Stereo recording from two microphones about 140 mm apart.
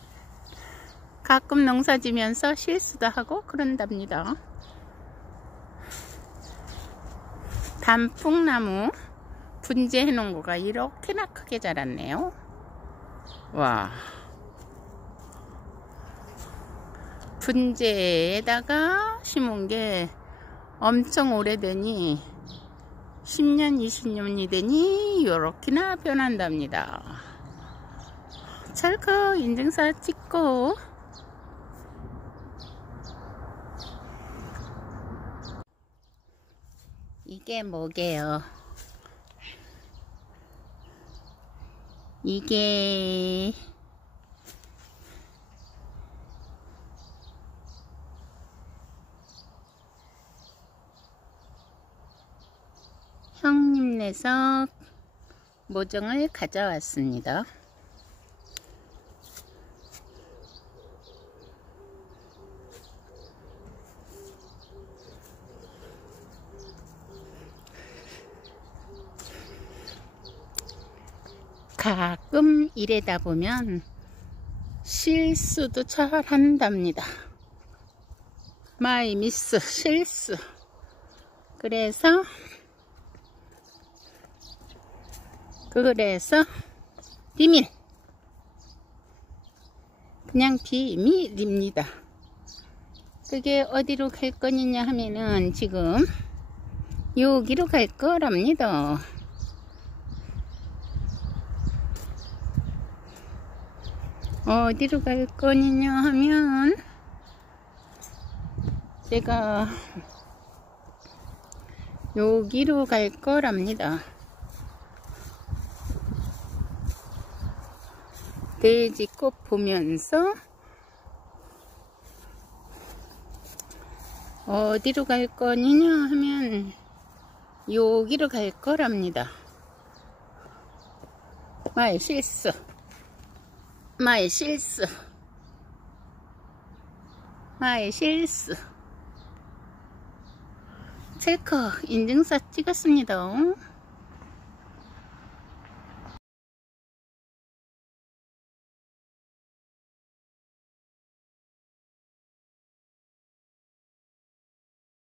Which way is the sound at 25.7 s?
10° left (ahead or behind).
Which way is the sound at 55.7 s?
10° left (ahead or behind).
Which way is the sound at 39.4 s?
55° right (ahead or behind).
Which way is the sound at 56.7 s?
20° left (ahead or behind).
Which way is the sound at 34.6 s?
20° right (ahead or behind).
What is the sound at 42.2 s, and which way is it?
Speech, 15° left (ahead or behind).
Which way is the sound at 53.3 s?
5° right (ahead or behind).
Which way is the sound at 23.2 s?
20° left (ahead or behind).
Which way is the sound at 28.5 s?
20° left (ahead or behind).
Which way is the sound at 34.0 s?
25° right (ahead or behind).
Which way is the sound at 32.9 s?
20° right (ahead or behind).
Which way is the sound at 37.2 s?
Centre (ahead or behind).